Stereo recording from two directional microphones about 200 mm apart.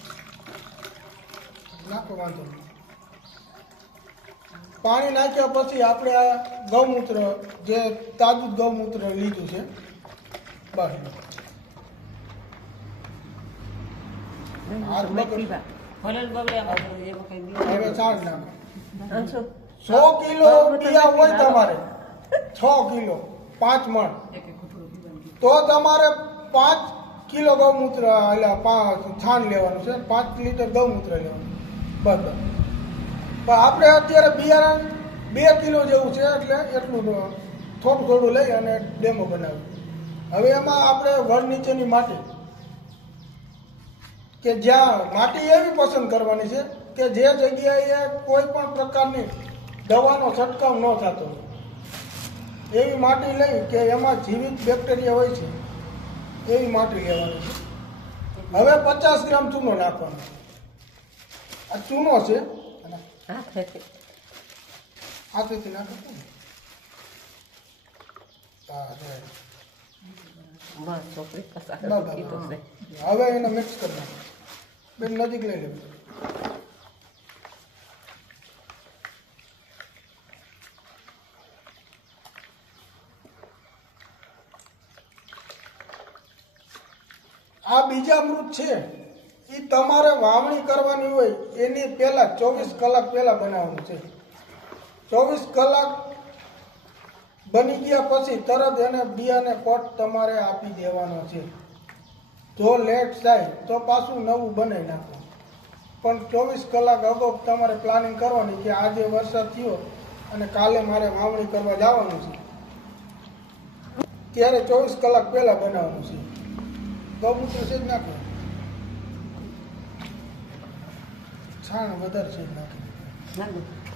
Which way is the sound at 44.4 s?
55° left (ahead or behind).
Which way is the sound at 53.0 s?
50° left (ahead or behind).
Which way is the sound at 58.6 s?
55° left (ahead or behind).